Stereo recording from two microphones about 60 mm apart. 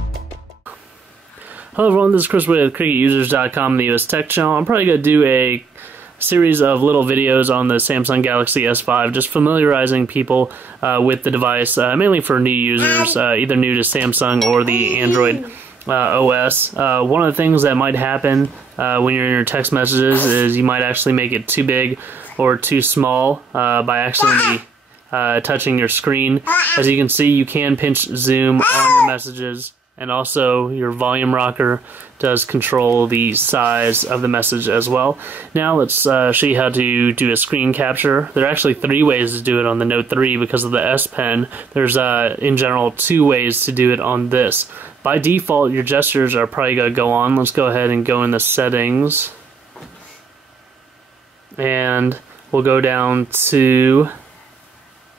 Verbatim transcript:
Hello everyone, this is Chris with Cricut Users dot com, the U S Tech Channel. I'm probably going to do a series of little videos on the Samsung Galaxy S five, just familiarizing people uh, with the device, uh, mainly for new users, uh, either new to Samsung or the Android uh, O S. Uh, one of the things that might happen uh, when you're in your text messages is you might actually make it too big or too small uh, by accidentally uh, touching your screen. As you can see, you can pinch zoom on your messages, and also your volume rocker does control the size of the message as well. Now let's uh, show you how to do a screen capture. There are actually three ways to do it on the Note three because of the S Pen. There's uh, in general two ways to do it on this. By default, your gestures are probably going to go on. Let's go ahead and go in the settings, and we'll go down to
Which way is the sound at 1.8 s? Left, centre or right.
Right.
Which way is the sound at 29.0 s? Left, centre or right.
Right.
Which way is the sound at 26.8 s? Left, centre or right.
Right.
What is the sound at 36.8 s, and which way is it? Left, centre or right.
Speech, right.